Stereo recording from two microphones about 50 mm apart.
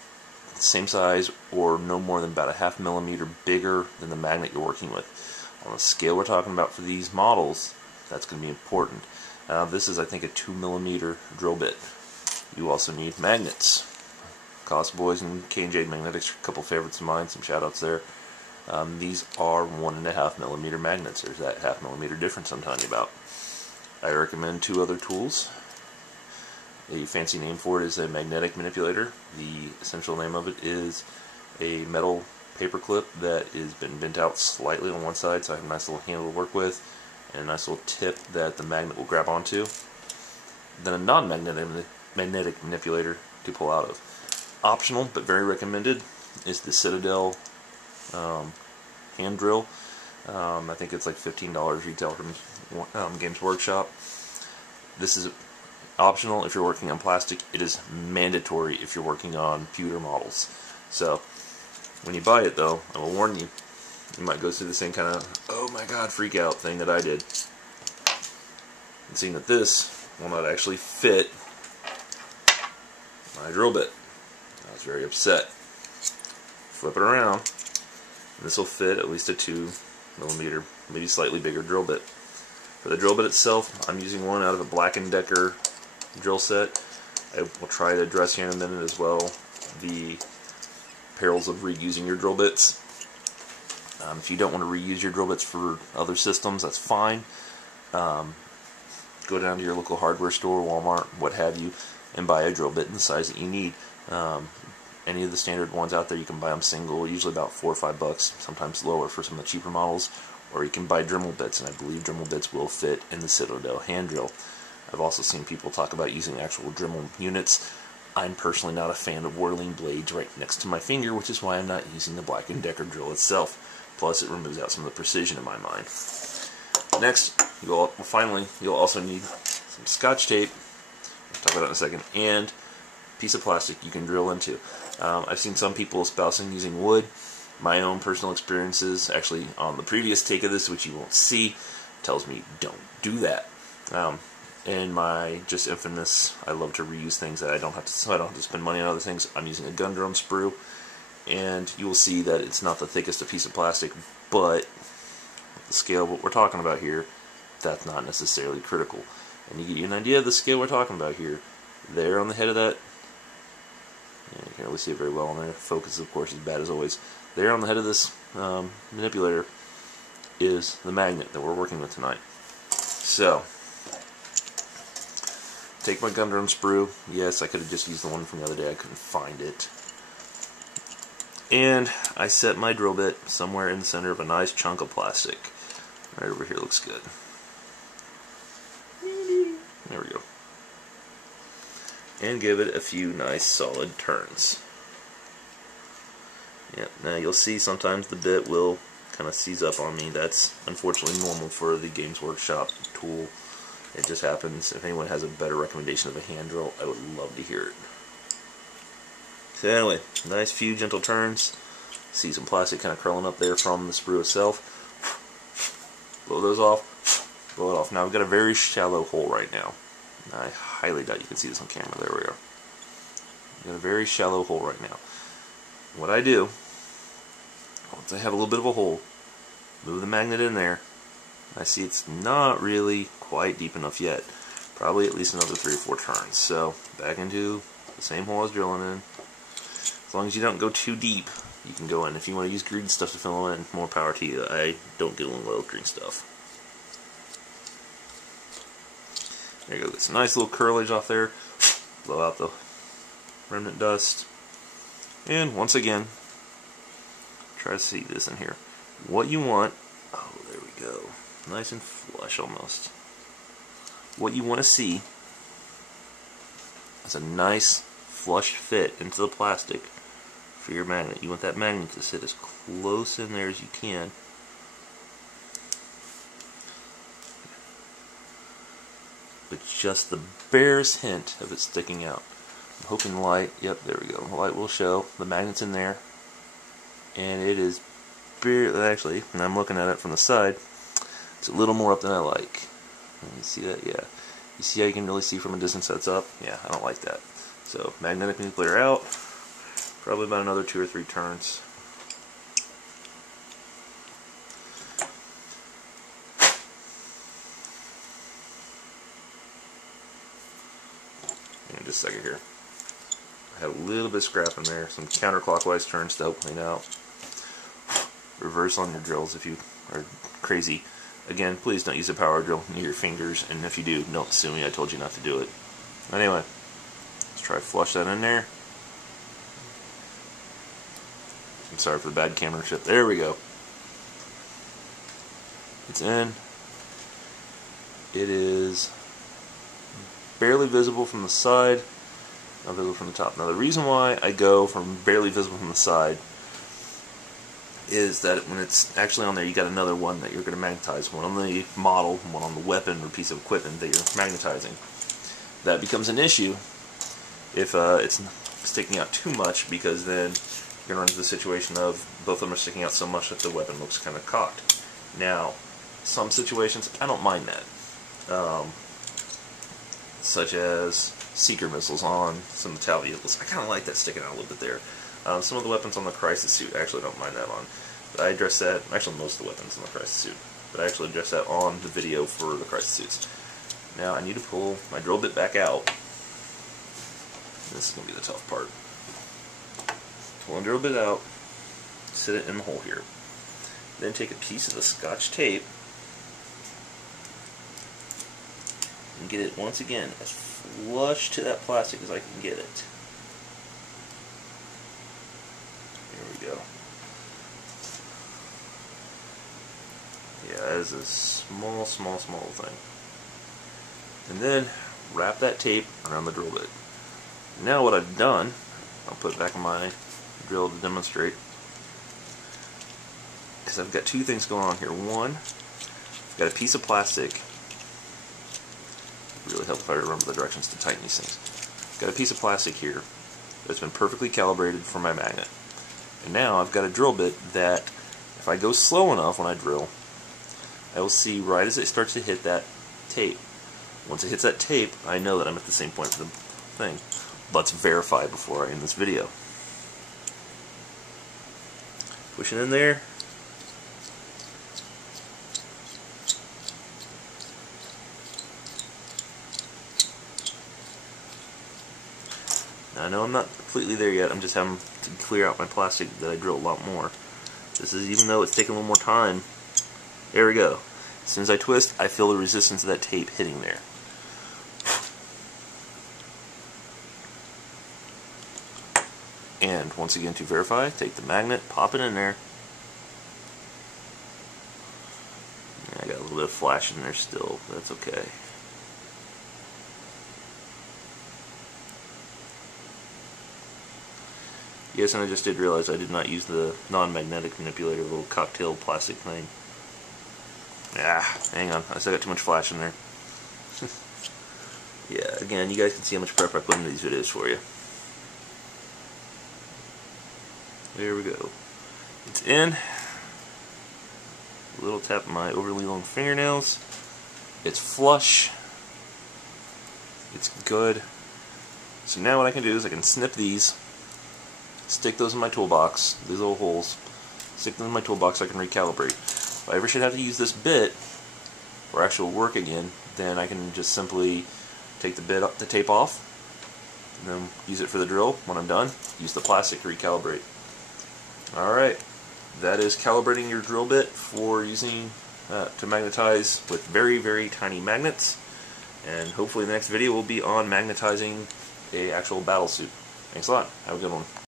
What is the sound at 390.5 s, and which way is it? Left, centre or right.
Speech, left.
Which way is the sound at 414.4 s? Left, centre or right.
Left.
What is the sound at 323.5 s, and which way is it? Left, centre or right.
Speech, left.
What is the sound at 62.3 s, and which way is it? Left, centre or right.
Speech, left.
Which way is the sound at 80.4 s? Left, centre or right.
Left.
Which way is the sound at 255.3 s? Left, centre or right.
Left.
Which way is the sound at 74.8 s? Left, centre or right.
Left.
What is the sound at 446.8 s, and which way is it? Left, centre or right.
Speech, left.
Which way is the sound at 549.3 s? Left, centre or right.
Left.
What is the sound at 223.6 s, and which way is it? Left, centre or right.
Speech, left.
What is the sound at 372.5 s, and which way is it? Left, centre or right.
Speech, left.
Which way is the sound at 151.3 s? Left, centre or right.
Left.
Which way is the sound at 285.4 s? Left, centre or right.
Left.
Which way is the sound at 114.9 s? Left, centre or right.
Left.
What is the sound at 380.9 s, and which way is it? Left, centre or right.
Speech, left.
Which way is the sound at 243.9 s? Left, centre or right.
Left.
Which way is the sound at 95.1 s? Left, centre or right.
Left.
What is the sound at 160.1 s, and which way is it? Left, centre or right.
Speech, left.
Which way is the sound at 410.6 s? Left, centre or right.
Left.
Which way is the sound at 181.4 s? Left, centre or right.
Left.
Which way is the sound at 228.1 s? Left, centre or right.
Left.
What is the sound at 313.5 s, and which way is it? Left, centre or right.
Speech, left.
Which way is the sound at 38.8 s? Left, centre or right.
Left.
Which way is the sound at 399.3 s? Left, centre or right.
Left.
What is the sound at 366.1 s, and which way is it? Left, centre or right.
Speech, left.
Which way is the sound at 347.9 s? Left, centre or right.
Left.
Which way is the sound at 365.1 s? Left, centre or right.
Left.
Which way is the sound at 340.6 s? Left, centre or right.
Left.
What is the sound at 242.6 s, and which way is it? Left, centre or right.
Speech, left.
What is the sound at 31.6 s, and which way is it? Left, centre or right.
Speech, left.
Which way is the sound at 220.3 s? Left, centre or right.
Left.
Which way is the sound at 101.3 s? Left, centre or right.
Left.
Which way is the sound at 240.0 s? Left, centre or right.
Left.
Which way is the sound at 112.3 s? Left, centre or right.
Left.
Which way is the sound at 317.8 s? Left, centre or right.
Left.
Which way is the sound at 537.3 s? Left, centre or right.
Left.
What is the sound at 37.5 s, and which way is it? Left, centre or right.
Speech, left.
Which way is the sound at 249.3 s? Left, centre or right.
Left.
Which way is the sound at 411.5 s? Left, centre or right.
Left.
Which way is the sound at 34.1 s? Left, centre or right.
Left.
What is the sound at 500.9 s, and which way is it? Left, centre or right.
Speech, left.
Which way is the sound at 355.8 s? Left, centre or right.
Left.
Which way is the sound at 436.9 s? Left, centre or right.
Left.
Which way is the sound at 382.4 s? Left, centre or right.
Left.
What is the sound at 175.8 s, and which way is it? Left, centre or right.
Speech, left.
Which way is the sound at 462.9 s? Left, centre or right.
Left.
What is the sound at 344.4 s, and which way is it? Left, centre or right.
Speech, left.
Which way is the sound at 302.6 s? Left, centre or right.
Centre.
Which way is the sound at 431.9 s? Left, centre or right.
Left.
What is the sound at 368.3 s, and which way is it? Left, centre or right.
Speech, left.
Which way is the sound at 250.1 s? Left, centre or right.
Left.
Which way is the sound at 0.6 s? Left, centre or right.
Left.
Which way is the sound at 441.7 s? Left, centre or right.
Left.